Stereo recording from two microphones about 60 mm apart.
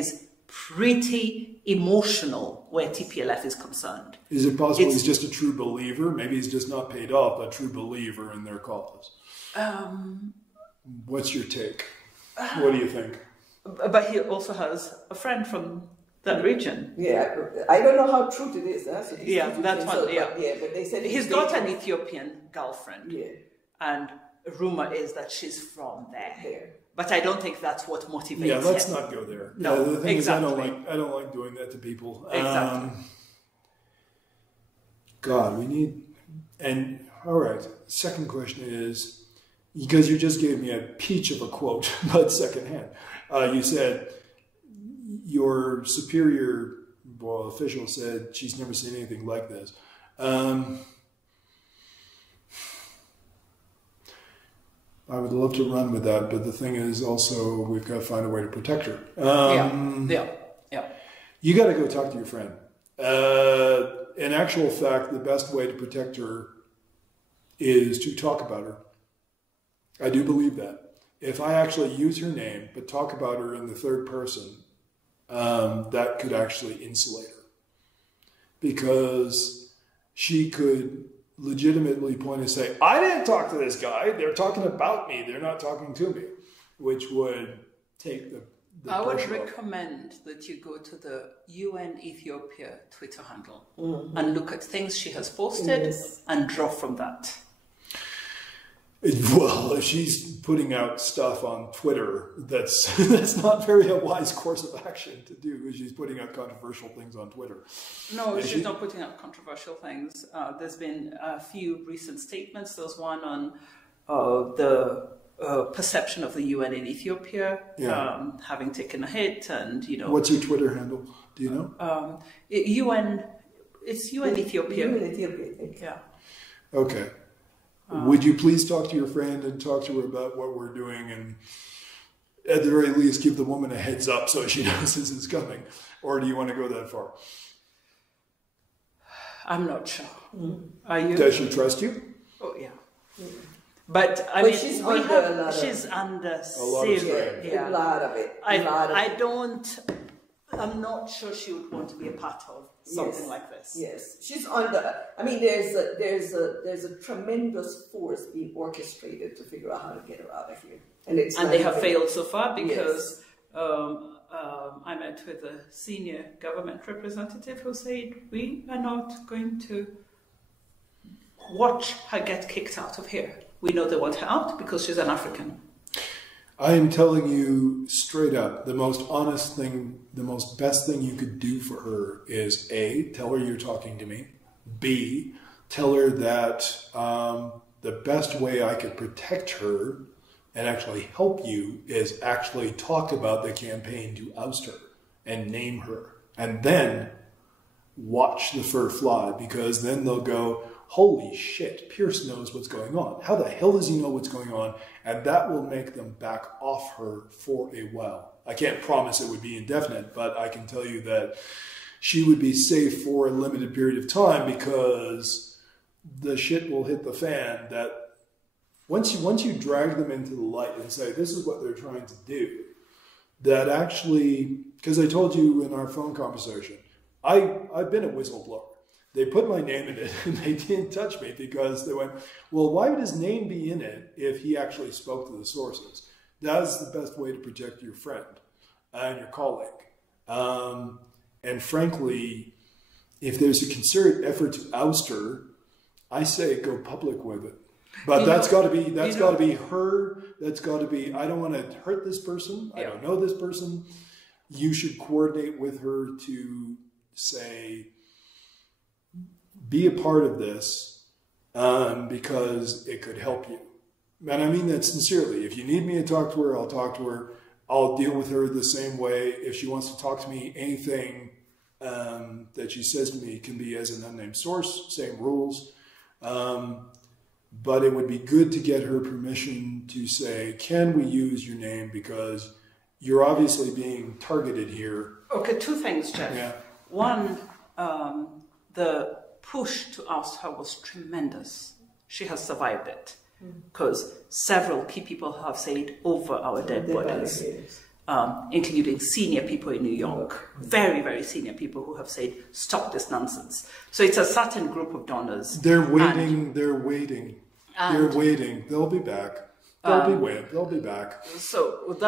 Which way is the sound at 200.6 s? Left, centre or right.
Centre.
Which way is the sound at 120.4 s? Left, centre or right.
Centre.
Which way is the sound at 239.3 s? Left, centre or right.
Right.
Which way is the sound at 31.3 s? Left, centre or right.
Right.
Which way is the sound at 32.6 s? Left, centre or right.
Centre.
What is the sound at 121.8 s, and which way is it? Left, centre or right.
Speech, centre.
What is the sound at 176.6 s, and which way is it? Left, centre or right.
Speech, right.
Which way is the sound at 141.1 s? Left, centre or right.
Right.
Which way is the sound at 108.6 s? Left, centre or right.
Centre.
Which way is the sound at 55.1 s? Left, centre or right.
Centre.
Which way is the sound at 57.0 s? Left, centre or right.
Centre.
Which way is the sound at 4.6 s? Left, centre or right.
Right.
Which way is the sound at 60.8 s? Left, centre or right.
Right.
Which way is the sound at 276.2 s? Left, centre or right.
Right.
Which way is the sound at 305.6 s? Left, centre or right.
Centre.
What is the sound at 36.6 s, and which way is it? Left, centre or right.
A man's voice, right.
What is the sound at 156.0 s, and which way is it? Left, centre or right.
Speech, right.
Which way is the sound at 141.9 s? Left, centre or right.
Centre.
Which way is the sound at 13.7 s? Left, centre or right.
Centre.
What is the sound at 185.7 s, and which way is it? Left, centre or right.
A man's voice, right.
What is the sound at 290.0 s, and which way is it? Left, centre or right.
Speech, centre.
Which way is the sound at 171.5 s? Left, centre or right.
Centre.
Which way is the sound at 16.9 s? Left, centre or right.
Right.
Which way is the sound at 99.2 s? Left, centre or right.
Centre.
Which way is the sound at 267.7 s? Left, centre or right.
Right.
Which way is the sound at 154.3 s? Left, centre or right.
Right.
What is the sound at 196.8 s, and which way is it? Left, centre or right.
A man's voice, centre.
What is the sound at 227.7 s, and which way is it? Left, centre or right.
A man's voice, right.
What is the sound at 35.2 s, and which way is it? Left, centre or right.
Speech, right.